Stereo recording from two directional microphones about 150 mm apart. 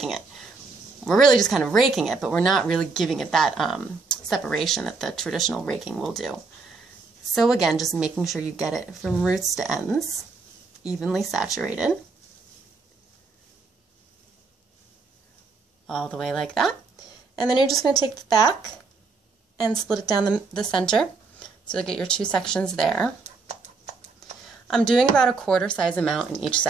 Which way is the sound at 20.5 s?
5° left (ahead or behind).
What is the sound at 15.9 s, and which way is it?
Speech, 5° left (ahead or behind).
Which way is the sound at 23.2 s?
50° right (ahead or behind).